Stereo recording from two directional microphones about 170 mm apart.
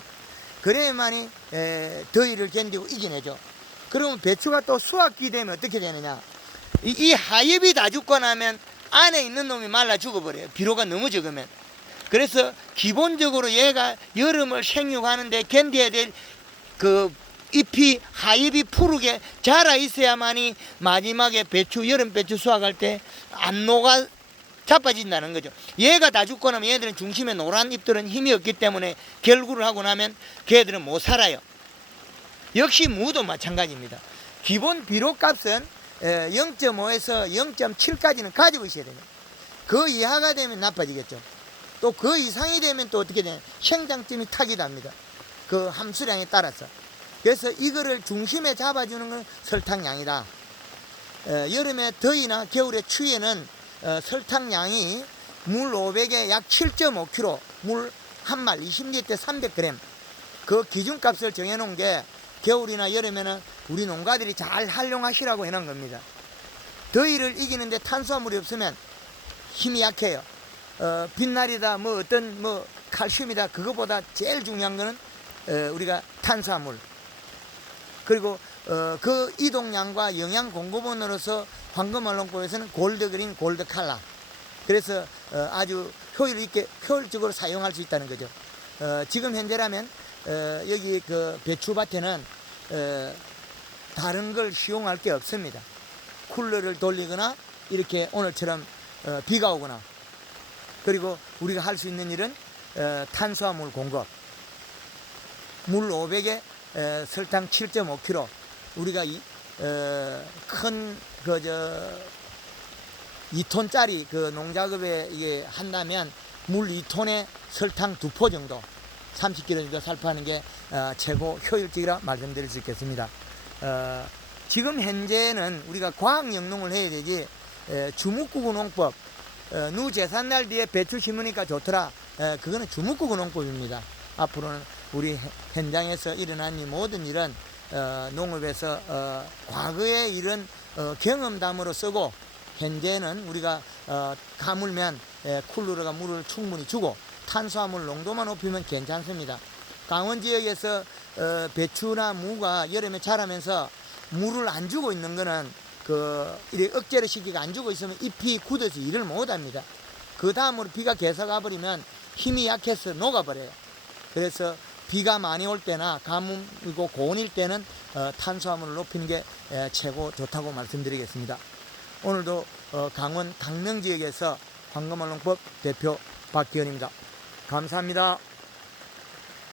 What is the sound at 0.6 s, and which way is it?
Speech, 20° left (ahead or behind).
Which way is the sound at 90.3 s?
25° left (ahead or behind).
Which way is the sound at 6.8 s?
5° left (ahead or behind).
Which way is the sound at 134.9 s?
20° left (ahead or behind).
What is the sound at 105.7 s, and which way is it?
Speech, 20° left (ahead or behind).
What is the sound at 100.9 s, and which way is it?
Speech, 20° left (ahead or behind).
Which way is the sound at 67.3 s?
20° left (ahead or behind).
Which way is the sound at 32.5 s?
5° right (ahead or behind).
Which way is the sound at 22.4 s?
Centre (ahead or behind).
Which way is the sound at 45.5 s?
20° left (ahead or behind).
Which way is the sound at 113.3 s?
25° left (ahead or behind).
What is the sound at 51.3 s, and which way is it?
Speech, 25° left (ahead or behind).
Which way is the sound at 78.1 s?
15° left (ahead or behind).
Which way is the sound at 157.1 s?
25° left (ahead or behind).